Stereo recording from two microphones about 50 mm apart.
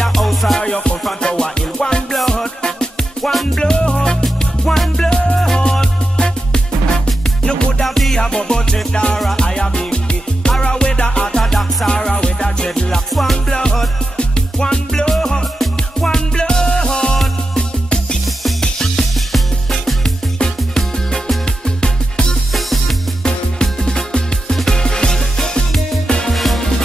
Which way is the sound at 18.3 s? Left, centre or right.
Centre.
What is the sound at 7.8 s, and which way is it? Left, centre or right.
Music, centre.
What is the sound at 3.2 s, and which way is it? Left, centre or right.
Music, centre.